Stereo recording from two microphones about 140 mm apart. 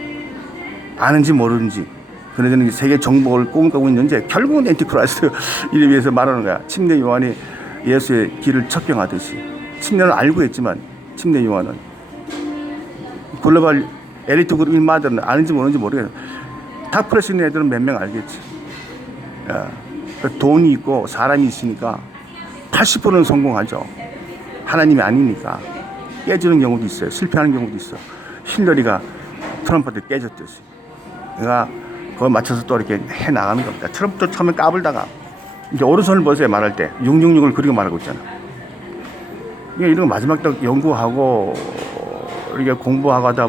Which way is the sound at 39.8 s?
15° right (ahead or behind).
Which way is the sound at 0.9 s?
10° right (ahead or behind).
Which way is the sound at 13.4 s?
20° right (ahead or behind).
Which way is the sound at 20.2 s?
25° right (ahead or behind).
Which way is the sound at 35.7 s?
15° right (ahead or behind).